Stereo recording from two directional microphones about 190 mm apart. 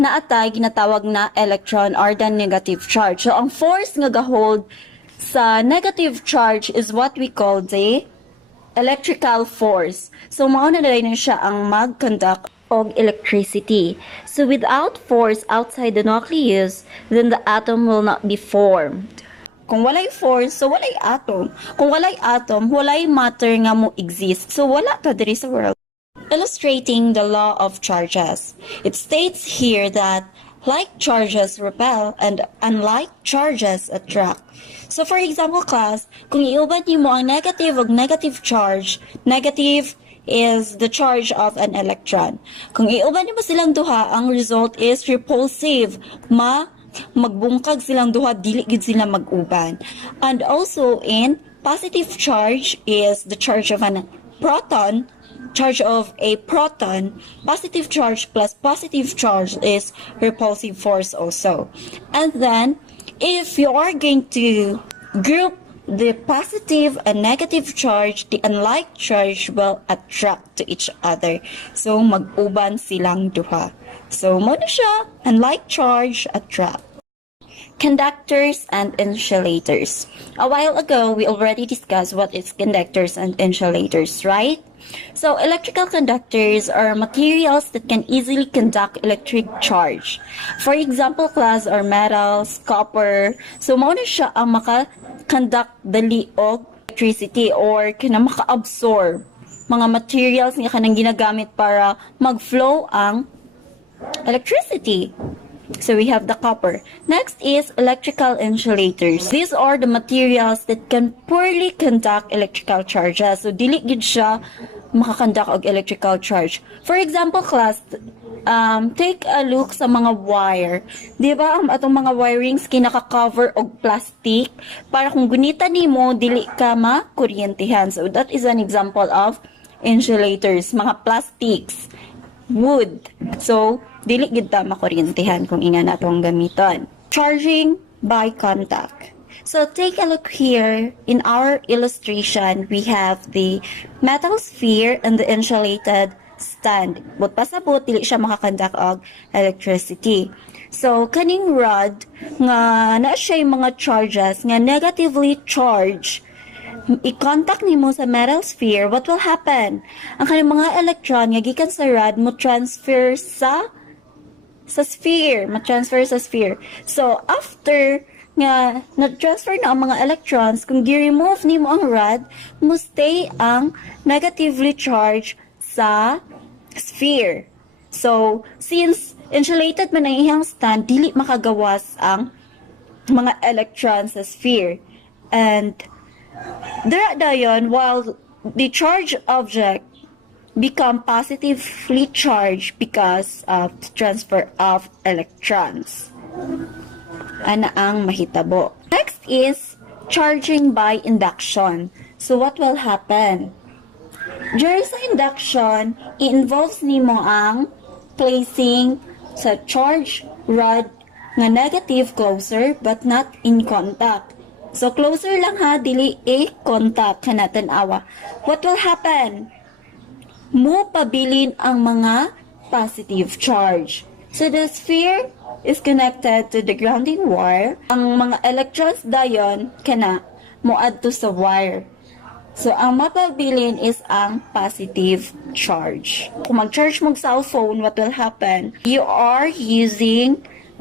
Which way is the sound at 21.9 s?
35° left (ahead or behind).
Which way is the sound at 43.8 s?
35° left (ahead or behind).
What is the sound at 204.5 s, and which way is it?
Speech, 45° left (ahead or behind).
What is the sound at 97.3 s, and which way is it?
A woman's voice, 35° left (ahead or behind).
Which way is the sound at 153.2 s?
40° left (ahead or behind).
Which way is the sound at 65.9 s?
40° left (ahead or behind).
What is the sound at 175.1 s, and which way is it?
A woman's voice, 35° left (ahead or behind).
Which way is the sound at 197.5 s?
40° left (ahead or behind).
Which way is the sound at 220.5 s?
45° left (ahead or behind).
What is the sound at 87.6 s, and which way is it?
A woman's voice, 30° left (ahead or behind).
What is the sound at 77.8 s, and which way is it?
A woman's voice, 30° left (ahead or behind).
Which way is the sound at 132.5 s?
30° left (ahead or behind).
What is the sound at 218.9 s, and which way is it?
Speech, 45° left (ahead or behind).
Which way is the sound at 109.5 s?
30° left (ahead or behind).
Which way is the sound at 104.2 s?
30° left (ahead or behind).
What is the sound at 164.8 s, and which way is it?
A woman's voice, 35° left (ahead or behind).